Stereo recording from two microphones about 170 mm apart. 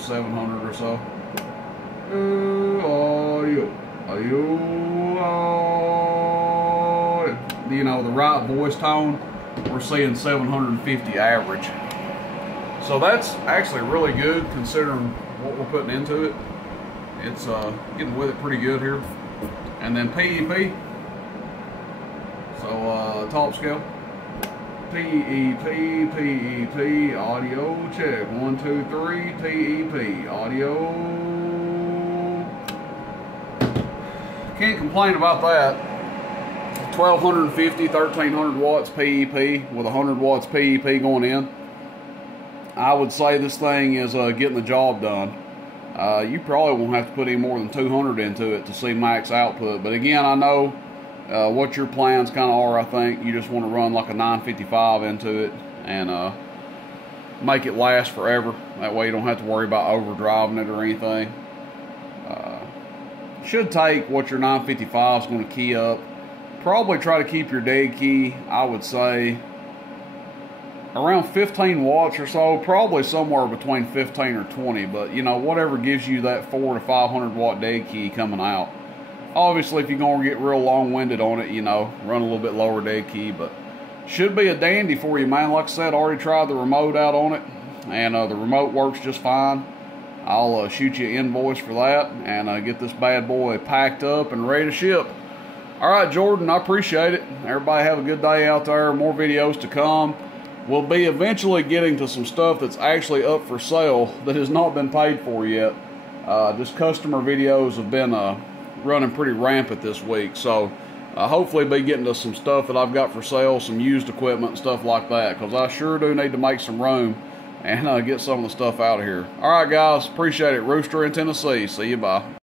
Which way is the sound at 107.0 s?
15° right (ahead or behind).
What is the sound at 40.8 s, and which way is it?
Speech, 15° right (ahead or behind).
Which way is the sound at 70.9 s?
10° right (ahead or behind).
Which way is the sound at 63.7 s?
15° right (ahead or behind).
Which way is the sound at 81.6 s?
10° right (ahead or behind).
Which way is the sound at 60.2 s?
20° right (ahead or behind).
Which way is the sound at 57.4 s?
10° right (ahead or behind).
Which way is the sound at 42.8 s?
15° right (ahead or behind).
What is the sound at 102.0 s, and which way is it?
Speech, 5° left (ahead or behind).